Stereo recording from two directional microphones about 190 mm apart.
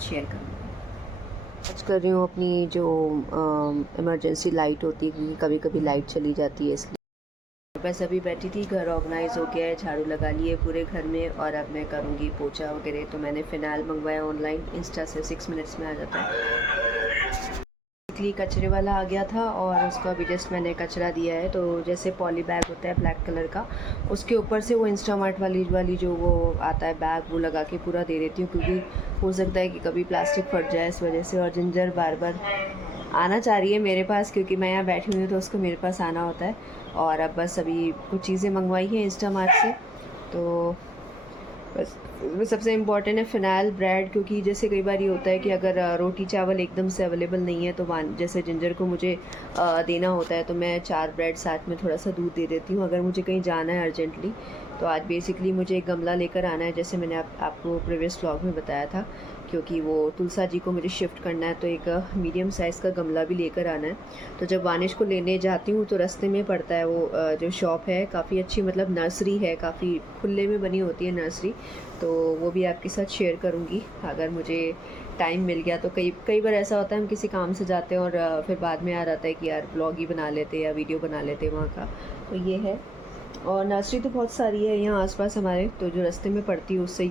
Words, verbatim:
Share करूँगी। आज कर रही हूँ अपनी जो इमरजेंसी लाइट होती है, क्योंकि कभी कभी लाइट चली जाती है, इसलिए बस अभी बैठी थी। घर ऑर्गेनाइज़ हो गया है, झाड़ू लगा लिए पूरे घर में, और अब मैं करूँगी पोछा वगैरह। तो मैंने फ़िनाइल मंगवाया ऑनलाइन, इंस्टा से, सिक्स मिनट्स में आ जाता है। इसलिए कचरे वाला आ गया था और उसको अभी जस्ट मैंने कचरा दिया है। तो जैसे पॉली बैग होता है ब्लैक कलर का, उसके ऊपर से वो इंस्टामार्ट वाली वाली जो वो आता है बैग, वो लगा के पूरा दे देती हूँ, क्योंकि हो सकता है कि कभी प्लास्टिक फट जाए इस वजह से। और जिंजर बार बार आना चाह रही है मेरे पास, क्योंकि मैं यहाँ बैठी हुई हूँ तो उसको मेरे पास आना होता है। और अब बस अभी कुछ चीज़ें मंगवाई हैं इंस्टामार्ट से, तो बस सबसे इम्पॉर्टेंट है फ़िनाइल, ब्रेड, क्योंकि जैसे कई बार ये होता है कि अगर रोटी चावल एकदम से अवेलेबल नहीं है, तो जैसे जिंजर को मुझे देना होता है, तो मैं चार ब्रेड साथ में थोड़ा सा दूध दे देती हूँ अगर मुझे कहीं जाना है अर्जेंटली। तो आज बेसिकली मुझे एक गमला लेकर आना है, जैसे मैंने आप, आपको प्रीवियस व्लॉग में बताया था, क्योंकि वो तुलसा जी को मुझे शिफ्ट करना है, तो एक मीडियम साइज़ का गमला भी लेकर आना है। तो जब वानिश को लेने जाती हूँ तो रास्ते में पड़ता है वो जो शॉप है, काफ़ी अच्छी, मतलब नर्सरी है, काफ़ी खुले में बनी होती है नर्सरी। तो वो भी आपके साथ शेयर करूँगी अगर मुझे टाइम मिल गया तो। कई कई बार ऐसा होता है हम किसी काम से जाते हैं और फिर बाद में याद आता है कि यार ब्लॉग ही बना लेते या वीडियो बना लेते वहाँ का। तो ये है, और नर्सरी तो बहुत सारी है यहाँ आसपास हमारे, तो जो रास्ते में पड़ती है उससे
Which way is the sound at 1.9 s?
20° right (ahead or behind).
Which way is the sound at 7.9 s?
Centre (ahead or behind).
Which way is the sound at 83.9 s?
5° right (ahead or behind).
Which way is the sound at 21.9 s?
5° left (ahead or behind).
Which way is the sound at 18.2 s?
5° left (ahead or behind).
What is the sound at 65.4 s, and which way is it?
A woman's voice, 5° left (ahead or behind).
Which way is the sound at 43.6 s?
5° left (ahead or behind).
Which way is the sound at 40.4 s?
Centre (ahead or behind).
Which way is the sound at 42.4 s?
Centre (ahead or behind).